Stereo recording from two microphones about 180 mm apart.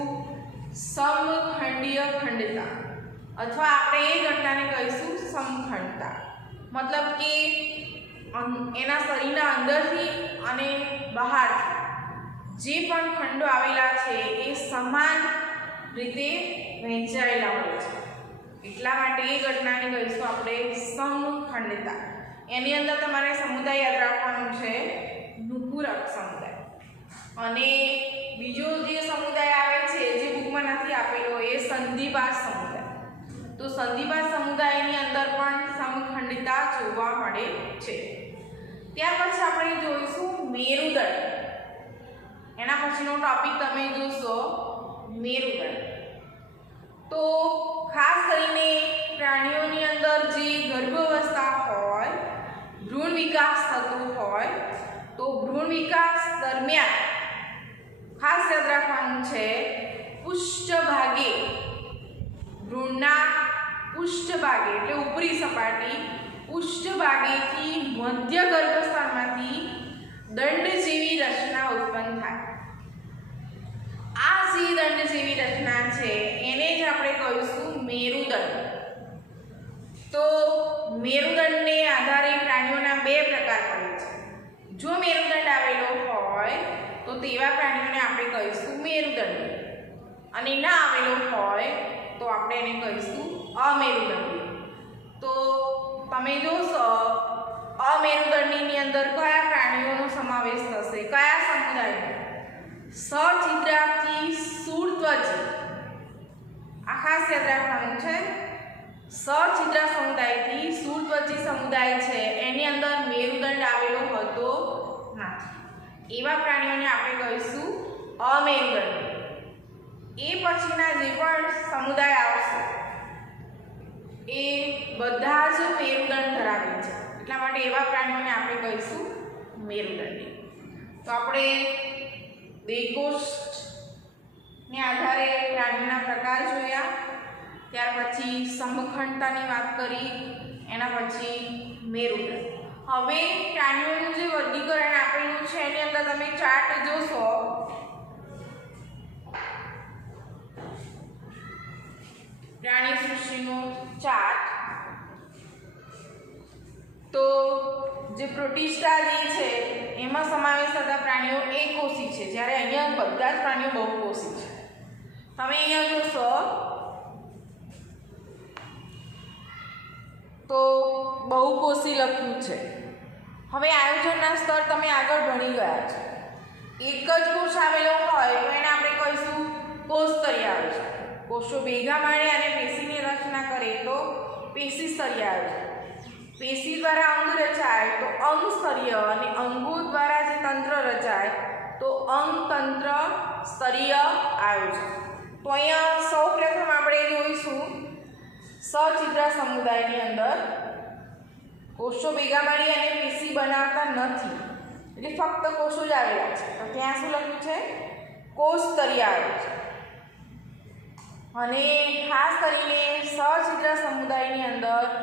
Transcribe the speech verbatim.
समखंडीय खंडता अथवा आपणे ए घटनाने कहीशुं समखंडता। मतलब कि एना शरीरना अंदरथी अने बहारथी जे पण खंडो आवेला छे ए समान रीते वहेंचायेला होय छे, એટલા માટે એ ઘટનાને કહીશું આપણે સમખંડતા। એની અંદર તમારે સમુદાય યાદ રાખવાનું છે નુપુરક સમુદાય, અને બીજો જે સમુદાય આવે છે જે બુકમાં નથી આપેલો એ સંધિવાદ સમુદાય। તો સંધિવાદ સમુદાયની અંદર પણ સમખંડતા જોવા મળે છે। ત્યાર પછી આપણે જોઈશું મેરુદંડ। એના પછીનો ટોપિક તમે જોશો મેરુદંડ। તો ખાસ કરીને પ્રાણીઓની અંદર જે ગર્ભાવસ્થા હોય, ભ્રૂણ વિકાસ થતો હોય, તો ભ્રૂણ વિકાસ દરમિયાન ખાસ યાદ રાખવાનું છે પૃષ્ઠભાગે, ભ્રૂણના પૃષ્ઠભાગે એટલે ઉપરી સપાટી પૃષ્ઠભાગેથી મધ્ય ગર્ભસ્થાનમાંથી દંડ જેવી રચના ઉત્પન્ન થાય। આ જે દંડ જેવી રચના છે એને જ આપણે કહીશું મેરુદંડ। તો મેરુદંડને આધારે પ્રાણીઓના બે પ્રકાર પડે છે। જો મેરુદંડ આવેલો હોય તો તેવા પ્રાણીઓને આપણે કહીશું મેરુદંડ, અને ના આવેલો હોય તો આપણે એને કહીશું અમેરુદંડી। તો તમે જોશો અમેરુદંડીની અંદર કયા પ્રાણીઓનો સમાવેશ થશે, કયા સમુદાયનો? સછિદ્રાથી શૂળત્વચી। આ ખાસ યાદ રાખવાનું છે, સછિદ્રા સમુદાયથી શૂળત્વચી સમુદાય છે એની અંદર મેરુદંડ આવેલો હોતો નથી। એવા પ્રાણીઓને આપણે કહીશું અમેરુદંડી। એ પછીના જે પણ સમુદાય આવશે એ બધા જ મેરુદંડ ધરાવે છે, એટલા માટે એવા પ્રાણીઓને આપણે કહીશું મેરુદંડી। તો આપણે દેહકોષ્ઠને આધારે પ્રાણીના પ્રકાર જોયા, ત્યાર પછી સમખંડતાની વાત કરી, એના પછી મેરુદંડ। હવે પ્રાણીઓનું જે વર્ગીકરણ આપેલું છે એની અંદર તમે ચાર્ટ જોશો પ્રાણી સૃષ્ટિનો ચાર્ટ, તો જે પ્રોટિસ્ટા જે છે એમાં સમાવેશ થતા પ્રાણીઓ એકકોષી છે, જ્યારે અહીંયા બધા જ પ્રાણીઓ બહુકોષી છે। તમે અહીંયા જોશો તો બહુકોષી લખ્યું છે। હવે આયોજનના સ્તર તમે આગળ ભણી ગયા છો। એક જ કોષ આવેલો હોય તો એને આપણે કહીશું કોષસ્તરીય આયોજન। કોષો ભેગા મળે અને પેશીની રચના કરે તો પેશી સ્તરીય આયોજન। પેશી દ્વારા અંગ રચાય તો અંગ સ્તરીય, અને અંગો દ્વારા જે તંત્ર રચાય તો અંગ તંત્ર સ્તરીય આયોજન। તો અહીંયા સૌ પ્રથમ આપણે જોઈશું સછિદ્રા સમુદાયની અંદર કોષો ભેગા મળી અને પેશી બનાવતા નથી, એટલે ફક્ત કોષો જ આવેલા છે, તો ત્યાં શું લખ્યું છે કોષ સ્તરીય આયોજન। અને ખાસ કરીને સછિદ્રા સમુદાયની અંદર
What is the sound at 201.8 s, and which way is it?
Music, 15° left (ahead or behind).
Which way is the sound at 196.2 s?
15° left (ahead or behind).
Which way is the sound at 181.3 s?
5° left (ahead or behind).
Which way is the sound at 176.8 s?
15° left (ahead or behind).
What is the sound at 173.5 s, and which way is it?
A woman's voice, 25° left (ahead or behind).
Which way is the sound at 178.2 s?
15° left (ahead or behind).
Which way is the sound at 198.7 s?
10° left (ahead or behind).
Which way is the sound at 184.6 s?
10° left (ahead or behind).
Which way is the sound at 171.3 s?
20° left (ahead or behind).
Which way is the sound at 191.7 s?
10° left (ahead or behind).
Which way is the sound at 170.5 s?
20° left (ahead or behind).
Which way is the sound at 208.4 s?
15° left (ahead or behind).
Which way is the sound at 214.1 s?
20° left (ahead or behind).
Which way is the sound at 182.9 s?
10° left (ahead or behind).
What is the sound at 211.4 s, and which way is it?
Music, 15° left (ahead or behind).